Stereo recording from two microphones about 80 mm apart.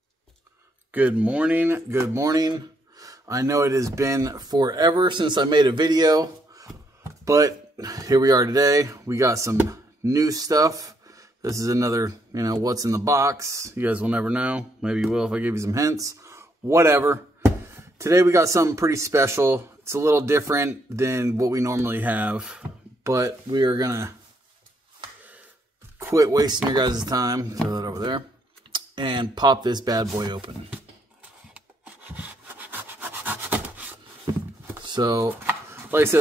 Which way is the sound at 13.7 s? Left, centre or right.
Centre.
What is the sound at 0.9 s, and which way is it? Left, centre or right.
Speech, centre.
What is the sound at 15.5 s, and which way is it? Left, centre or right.
Speech, right.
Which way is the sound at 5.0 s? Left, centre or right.
Right.